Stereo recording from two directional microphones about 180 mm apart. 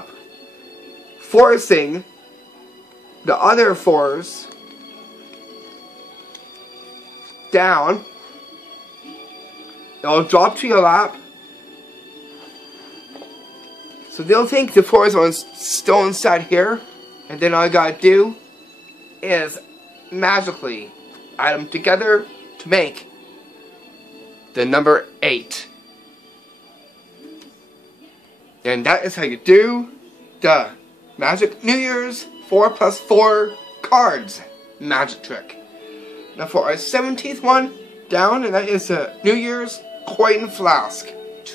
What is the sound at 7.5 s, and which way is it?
Speech, 15° left (ahead or behind).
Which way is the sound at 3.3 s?
15° left (ahead or behind).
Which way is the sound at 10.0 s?
10° left (ahead or behind).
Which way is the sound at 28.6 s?
5° left (ahead or behind).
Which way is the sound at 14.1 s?
15° left (ahead or behind).